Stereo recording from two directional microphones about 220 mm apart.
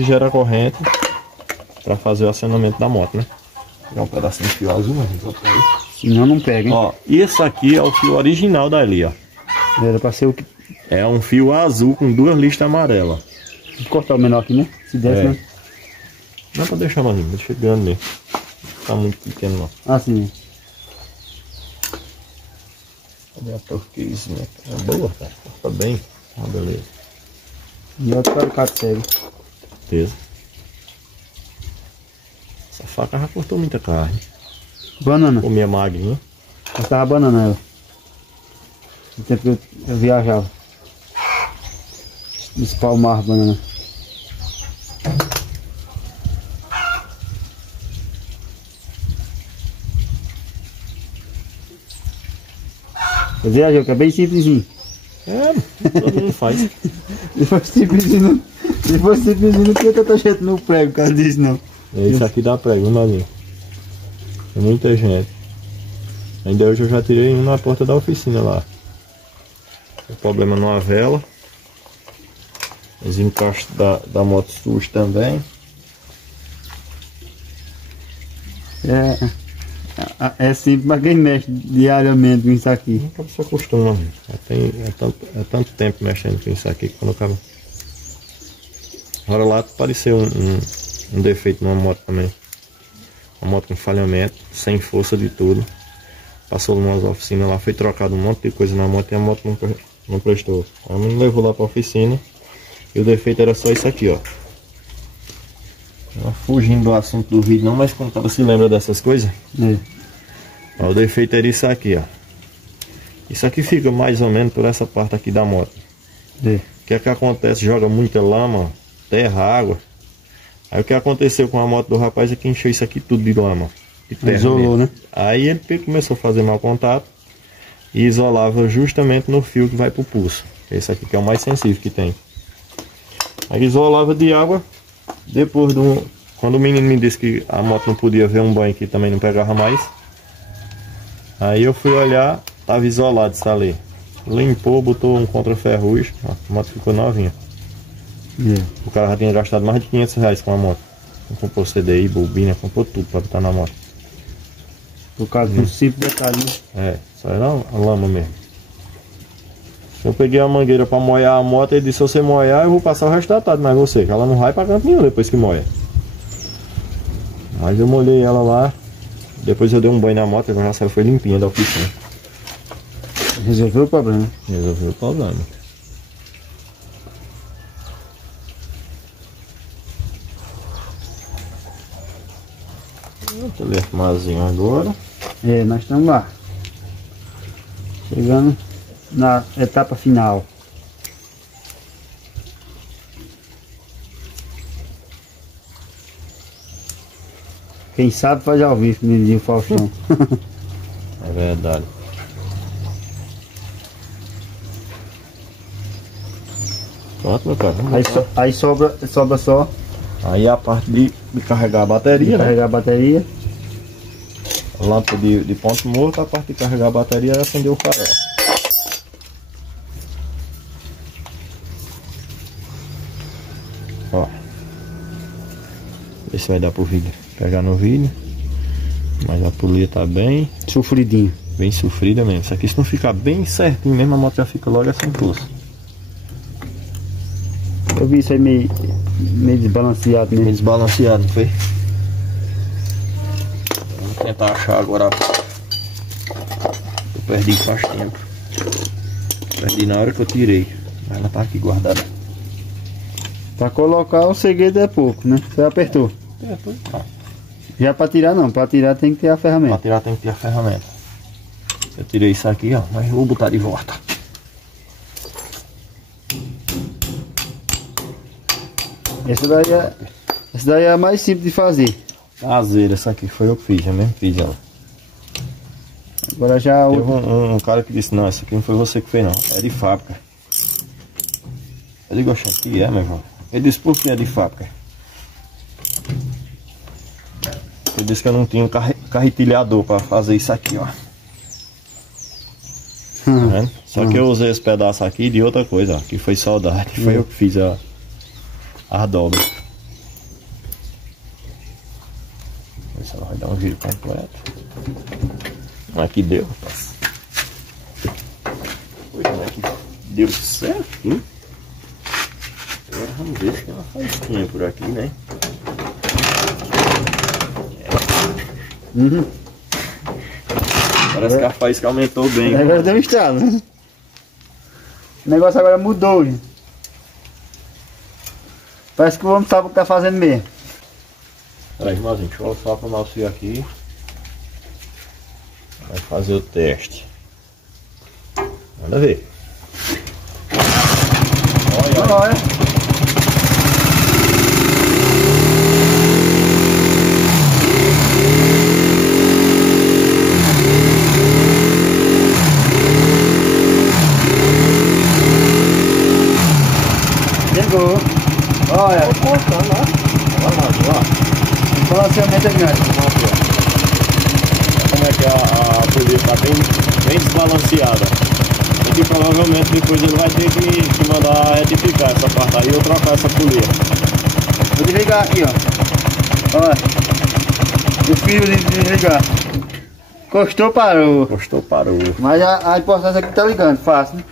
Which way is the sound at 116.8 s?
40° right (ahead or behind).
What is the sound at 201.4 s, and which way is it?
Speech, 30° right (ahead or behind).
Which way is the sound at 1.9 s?
30° right (ahead or behind).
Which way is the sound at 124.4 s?
30° left (ahead or behind).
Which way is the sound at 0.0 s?
30° right (ahead or behind).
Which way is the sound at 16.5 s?
40° right (ahead or behind).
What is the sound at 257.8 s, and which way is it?
Speech, 40° left (ahead or behind).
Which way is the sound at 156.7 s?
30° right (ahead or behind).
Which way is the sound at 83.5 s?
35° right (ahead or behind).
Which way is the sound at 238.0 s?
35° left (ahead or behind).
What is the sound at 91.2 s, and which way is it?
Speech, 40° right (ahead or behind).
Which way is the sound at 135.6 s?
15° right (ahead or behind).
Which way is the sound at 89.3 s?
40° right (ahead or behind).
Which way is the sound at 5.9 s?
35° left (ahead or behind).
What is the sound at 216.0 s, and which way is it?
Speech, 35° right (ahead or behind).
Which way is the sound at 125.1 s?
40° right (ahead or behind).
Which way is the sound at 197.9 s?
30° left (ahead or behind).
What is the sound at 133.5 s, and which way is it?
Speech, 35° right (ahead or behind).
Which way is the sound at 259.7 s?
30° right (ahead or behind).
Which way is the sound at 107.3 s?
25° right (ahead or behind).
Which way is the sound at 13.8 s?
35° left (ahead or behind).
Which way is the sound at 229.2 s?
35° right (ahead or behind).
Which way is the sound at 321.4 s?
5° right (ahead or behind).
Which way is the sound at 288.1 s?
30° right (ahead or behind).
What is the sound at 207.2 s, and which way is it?
Speech, 30° right (ahead or behind).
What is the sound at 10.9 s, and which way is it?
Speech, 45° right (ahead or behind).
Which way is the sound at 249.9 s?
40° right (ahead or behind).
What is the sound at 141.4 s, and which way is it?
Speech, 35° right (ahead or behind).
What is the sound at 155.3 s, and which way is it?
Speech, 30° left (ahead or behind).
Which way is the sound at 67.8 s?
25° right (ahead or behind).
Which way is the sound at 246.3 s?
15° left (ahead or behind).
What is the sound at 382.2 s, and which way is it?
Speech, 20° right (ahead or behind).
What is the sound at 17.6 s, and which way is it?
Speech, 25° right (ahead or behind).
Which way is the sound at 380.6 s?
5° right (ahead or behind).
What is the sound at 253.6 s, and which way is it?
Speech, 35° left (ahead or behind).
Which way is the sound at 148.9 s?
35° right (ahead or behind).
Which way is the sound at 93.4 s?
45° right (ahead or behind).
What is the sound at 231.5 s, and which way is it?
Speech, 35° right (ahead or behind).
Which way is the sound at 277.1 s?
35° right (ahead or behind).